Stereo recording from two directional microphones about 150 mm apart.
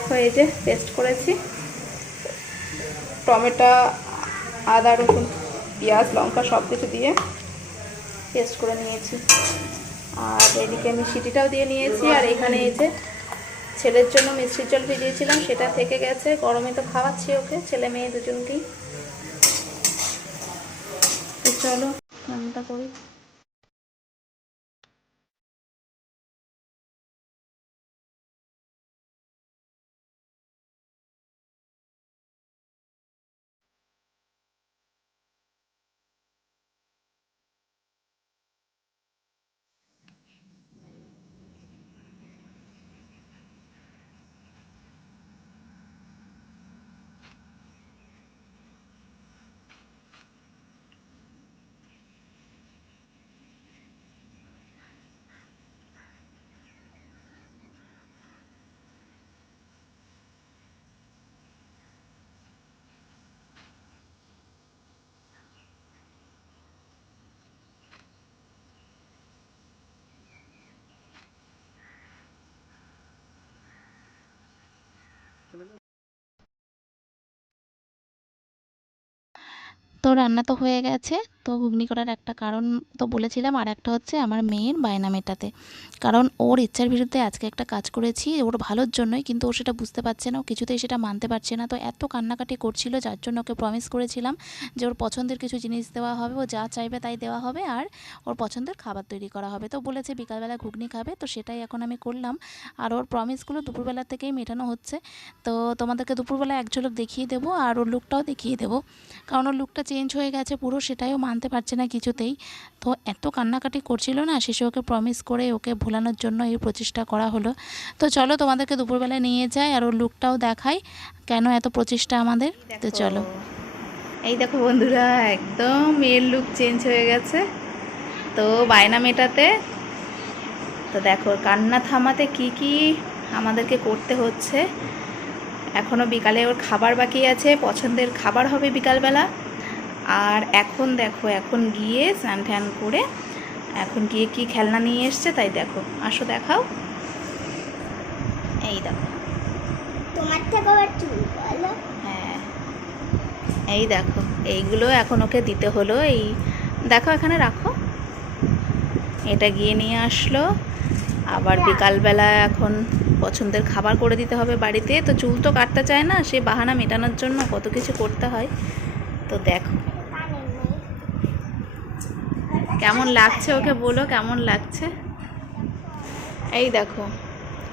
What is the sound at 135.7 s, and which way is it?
A woman's voice, 5° left (ahead or behind).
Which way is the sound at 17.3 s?
5° left (ahead or behind).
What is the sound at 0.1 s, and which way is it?
Speech, 10° left (ahead or behind).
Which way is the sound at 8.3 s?
15° left (ahead or behind).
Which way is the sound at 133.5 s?
5° left (ahead or behind).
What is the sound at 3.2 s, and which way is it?
Speech, 10° left (ahead or behind).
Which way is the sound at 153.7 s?
5° left (ahead or behind).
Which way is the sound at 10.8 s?
10° left (ahead or behind).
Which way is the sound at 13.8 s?
5° left (ahead or behind).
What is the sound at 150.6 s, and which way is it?
A woman's voice, 55° left (ahead or behind).